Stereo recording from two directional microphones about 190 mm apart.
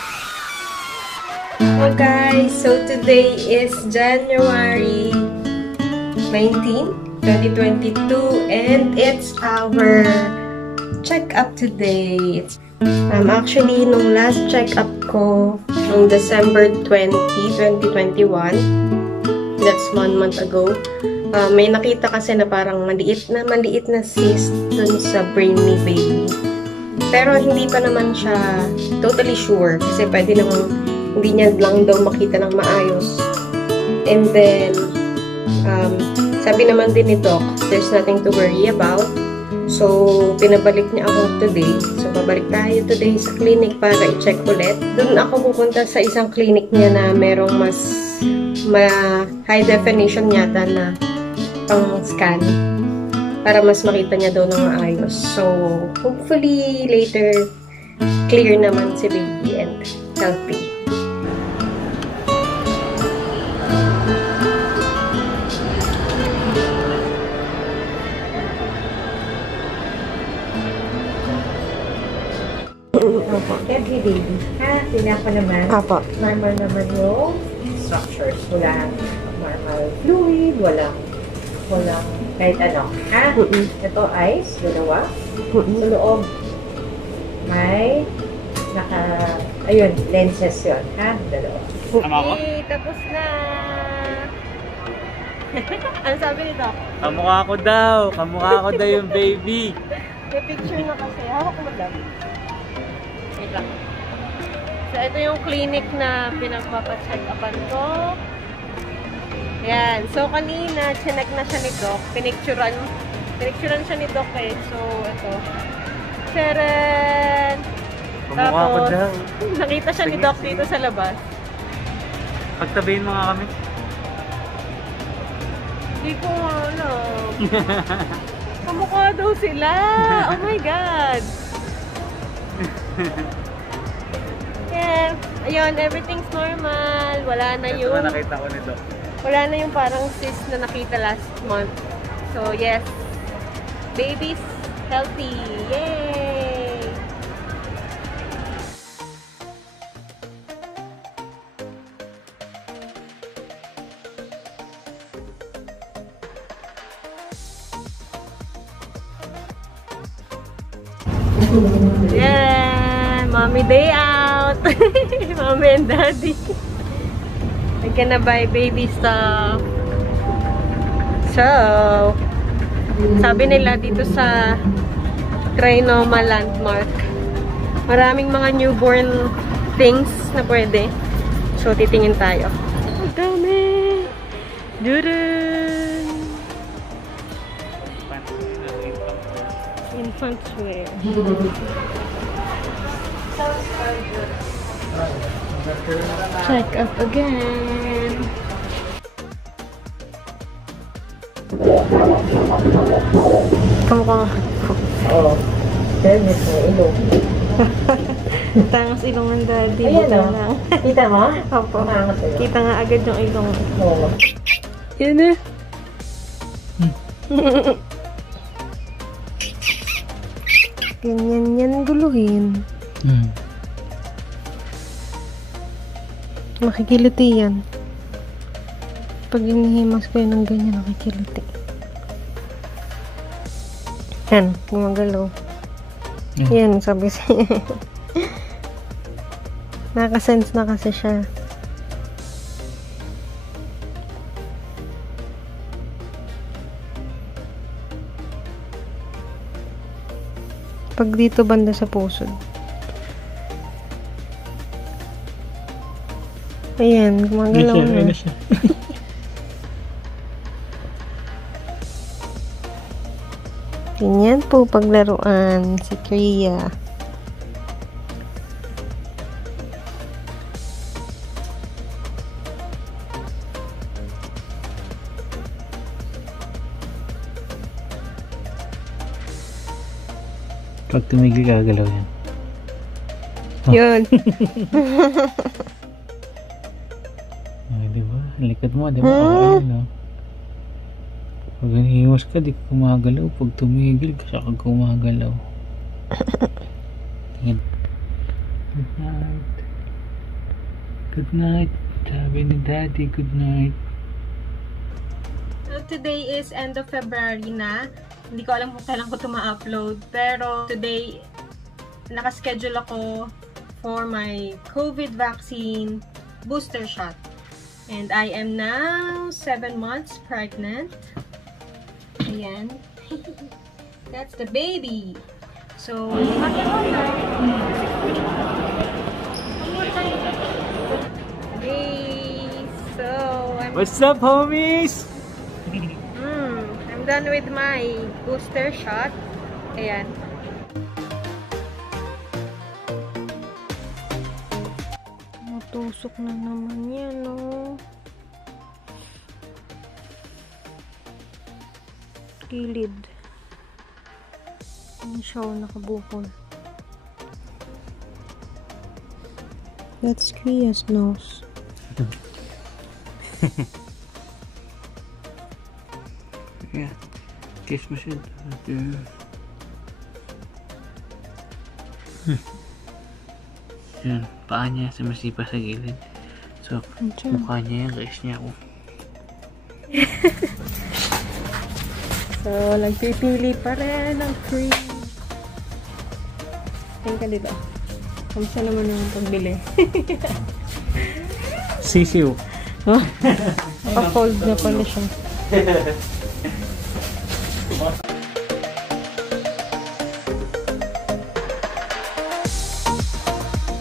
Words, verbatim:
Hello guys, so today is January nineteenth, twenty twenty-two, and it's our check-up today. Um, actually, nung last check-up ko, nung December twentieth, twenty twenty-one, that's one month ago, uh, may nakita kasi na parang maliit na maliit na cyst dun sa brain ni baby. Pero hindi pa naman siya totally sure kasi pwede namang hindi niya lang daw makita ng maayos. And then, um, sabi naman din ni Doc, there's nothing to worry about. So, pinabalik niya ako today. So, babalik tayo today sa clinic para i-check ulit. Doon ako pupunta sa isang clinic niya na merong mas ma high definition yata na pang scan para mas makita niya daw ng maayos. So, hopefully, later, clear naman si baby and healthy. Opo. Every baby. Ha? Tingnan ko naman. Opo. Normal naman yung structures. Wala normal fluid. Walang, walang kahit ano. Ha? Mm -mm. Ito eyes. Dalawa. Mm -mm. Sa loob, may naka, ayun, lenses yun. Ha? Dalawa. Okay, tapos na. Ano sabi nito? Kamukha ko daw. Kamukha ko daw yung baby. May picture na kasi. Hawak ko lang. So, ito yung clinic na pinagpapacheck-upan ko. Ayan. So, kanina, chinek na siya ni Doc. Pinicturan. Pinicturan siya ni Doc eh. So, ito. Tcharan! Tapos, nakita siya ni Doc dito sa labas. Pagtabihin mo nga kami. Hindi ko alam. Kamukha daw sila. Oh my God. Yeah, ayun, everything's normal. Wala na yung... Ito na nakita ko nito. Wala na yung parang cyst na nakita last month. So, yes. Baby's healthy. Yay! Yeah! Mommy day out! Mommy and Daddy. I'm gonna buy baby stuff. So, sabi nila dito sa Trinoma Landmark, maraming mga newborn things na pwede. So, titingin tayo. Ang dami! Durun! Infant wear. Check up again. Kamukha. Oo. Fairness mo, ilong. Tangos ilong ng Daddy. Ayan o. Kita mo? Opo. Kita nga agad yung ilong. Oo. Yun eh. Ganyan yan guluhin. Hmm. Makikiliti yan. Pag hinihimas ko yan ng ganyan, nakikiliti. Yan, gumagalaw. Hmm. Yan, sabi siya. Nakasense na kasi siya. Pag dito banda sa pusod. Ayan, gumagalaw na. Ayan siya. Ganyan po paglaruan si Kriya. Pag tumigil gagalaw yan. Oh. Yun. Ay, diba? Likod mo, diba? Hmm? Ay, no? Pag hinihiwas ka, di ka kumagalaw. Pag tumigil ka, saka kumagalaw. Good night. Good night. Sabi ni Daddy, good night. So, today is end of February na. Hindi ko alam kung kailan ko ito ma-upload. Pero today, nakaschedule ako for my COVID vaccine booster shot. And I am now seven months pregnant. Ayan. That's the baby. So, hey, so I'm what's up, homies? Done with my booster shot. Ayan. Matusok na naman yan, no? Kilid. Ang siya, nakabukol. That's Kriya's nose. Yeah, kiss mo siya. Yan, paa niya sumasipa sa gilid. So, mukha niya yung kiss niya ako. So, nagpipili pa rin ng free. Tingin ka dito. Kamsa naman yung pagbili. Sisiw. Oh, pa-fold na pala siya.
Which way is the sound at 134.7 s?
Centre (ahead or behind).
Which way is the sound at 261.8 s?
Centre (ahead or behind).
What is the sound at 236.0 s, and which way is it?
Speech, centre (ahead or behind).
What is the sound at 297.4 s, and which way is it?
Speech, 30° left (ahead or behind).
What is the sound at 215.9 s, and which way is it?
Music, centre (ahead or behind).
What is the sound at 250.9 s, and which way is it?
Speech, centre (ahead or behind).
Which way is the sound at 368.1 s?
Centre (ahead or behind).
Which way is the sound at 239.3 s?
Centre (ahead or behind).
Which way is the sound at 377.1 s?
10° left (ahead or behind).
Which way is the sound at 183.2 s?
15° left (ahead or behind).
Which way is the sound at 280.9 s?
40° left (ahead or behind).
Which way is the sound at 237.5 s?
Centre (ahead or behind).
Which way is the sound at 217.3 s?
5° left (ahead or behind).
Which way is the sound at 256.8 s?
Centre (ahead or behind).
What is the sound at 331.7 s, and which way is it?
Vehicle, centre (ahead or behind).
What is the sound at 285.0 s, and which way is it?
A woman's voice, centre (ahead or behind).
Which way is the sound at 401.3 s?
Centre (ahead or behind).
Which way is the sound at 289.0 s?
5° right (ahead or behind).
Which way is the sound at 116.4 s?
Centre (ahead or behind).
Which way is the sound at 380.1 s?
10° left (ahead or behind).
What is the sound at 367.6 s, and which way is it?
Speech, 15° left (ahead or behind).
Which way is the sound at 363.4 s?
15° left (ahead or behind).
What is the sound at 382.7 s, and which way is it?
Speech, 20° left (ahead or behind).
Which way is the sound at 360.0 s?
35° left (ahead or behind).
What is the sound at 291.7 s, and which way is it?
Speech, 35° left (ahead or behind).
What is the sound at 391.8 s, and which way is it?
Speech, 30° right (ahead or behind).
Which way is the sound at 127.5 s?
20° left (ahead or behind).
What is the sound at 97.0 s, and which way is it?
Speech, centre (ahead or behind).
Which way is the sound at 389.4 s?
35° left (ahead or behind).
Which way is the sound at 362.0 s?
Centre (ahead or behind).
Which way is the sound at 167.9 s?
Centre (ahead or behind).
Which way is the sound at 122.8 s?
10° left (ahead or behind).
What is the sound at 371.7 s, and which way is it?
Music, centre (ahead or behind).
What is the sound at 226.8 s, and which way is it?
A woman's voice, 15° left (ahead or behind).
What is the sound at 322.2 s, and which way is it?
Speech, 5° right (ahead or behind).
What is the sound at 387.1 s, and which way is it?
Speech, centre (ahead or behind).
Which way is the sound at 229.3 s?
25° left (ahead or behind).